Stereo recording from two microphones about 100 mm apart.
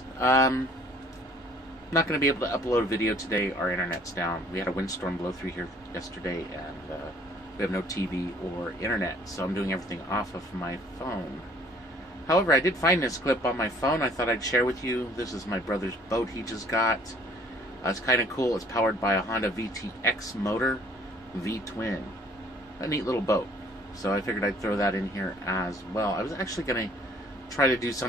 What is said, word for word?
Um, not going to be able to upload a video today. Our internet's down. We had a windstorm blow through here yesterday, and uh, we have no T V or internet, so I'm doing everything off of my phone. However, I did find this clip on my phone I thought I'd share with you. This is my brother's boat he just got. Uh, it's kind of cool. It's powered by a Honda V T X motor, V-twin. A neat little boat. So I figured I'd throw that in here as well. I was actually going to try to do something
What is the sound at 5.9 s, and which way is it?
Speech, 35° left (ahead or behind).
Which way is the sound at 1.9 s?
30° left (ahead or behind).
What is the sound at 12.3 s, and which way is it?
Speech, 35° left (ahead or behind).